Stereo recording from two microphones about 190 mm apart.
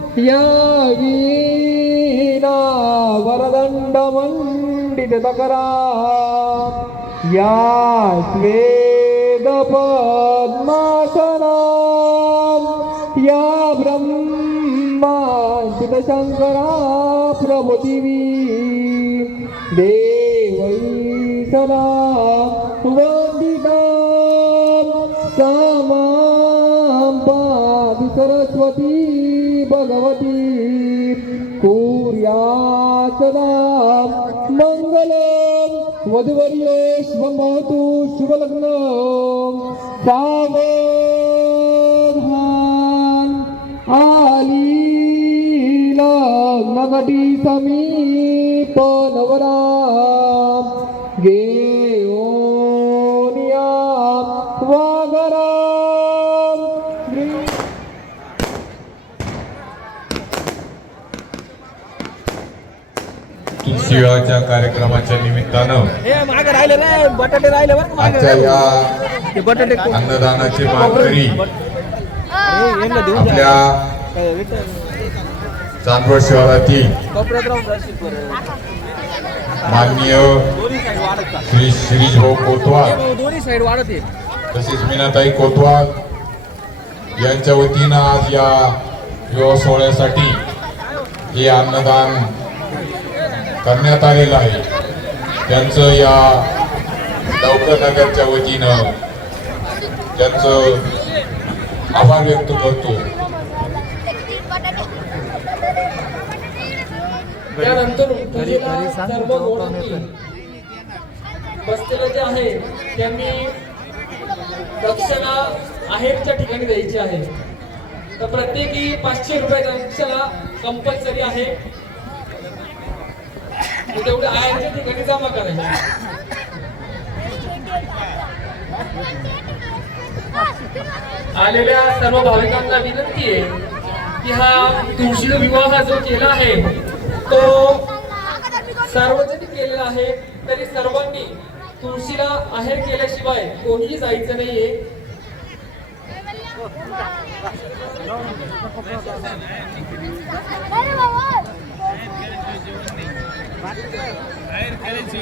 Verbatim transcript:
या वीणा वरदंड मंडित तकरा या स्वेद पद्मासना या ब्रह्मांचित शंकरा प्रभुदेवी देवै सदा वंदिता सामां पाहि सरस्वती भगवती कुर्यात् सदा मंगलम् वधूवर्यो शुभमस्तु शुभलग्नं सावधान आलीला नगटी समीप नवरा गेओनिया वागरा तुळशीविवाहाच्या कार्यक्रमाच्या निमित्तानं आजच्या या अन्नदानाचे मानकरी आपल्या चांदवड शहरातील माननीय श्री श्रीज भाऊ कोतवाल तसेच मीनाताई कोतवाल यांच्या वतीनं आज या विवाह सोहळ्यासाठी हे अन्नदान करण्यात आलेलं आहे। त्यांचं या नगरच्या वतीनं त्यांचं आभार व्यक्त करतो। त्यानंतर पूजेला सर्व गोष्टी बसलेले जे आहे त्यांनी दक्षिणा आहेरच्या ठिकाणी द्यायची आहे। तर प्रत्येकी पाचशे रुपये दक्षिणा कंपल्सरी आहे, तेवढे आहेरच्या ठिकाणी जमा करायचे। आलेल्या सर्व भाविकांना विनंती आहे की हा तुळशी विवाह जो केला आहे तो सार्वजनिक केलेला आहे, तरी सर्वांनी तुळशीला आहेर केल्याशिवाय कोणीही जायचं नाहीये।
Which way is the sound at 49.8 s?
60° right (ahead or behind).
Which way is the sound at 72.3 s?
Centre (ahead or behind).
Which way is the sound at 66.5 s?
35° left (ahead or behind).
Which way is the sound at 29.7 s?
50° right (ahead or behind).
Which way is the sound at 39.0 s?
25° right (ahead or behind).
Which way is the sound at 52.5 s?
50° right (ahead or behind).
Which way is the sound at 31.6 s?
50° right (ahead or behind).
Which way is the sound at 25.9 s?
65° right (ahead or behind).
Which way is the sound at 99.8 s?
25° left (ahead or behind).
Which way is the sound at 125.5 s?
35° right (ahead or behind).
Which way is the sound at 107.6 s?
25° left (ahead or behind).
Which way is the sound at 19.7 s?
25° right (ahead or behind).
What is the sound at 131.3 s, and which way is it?
A man's voice, 25° left (ahead or behind).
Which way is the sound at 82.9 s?
40° left (ahead or behind).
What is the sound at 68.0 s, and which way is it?
A man's voice, 40° left (ahead or behind).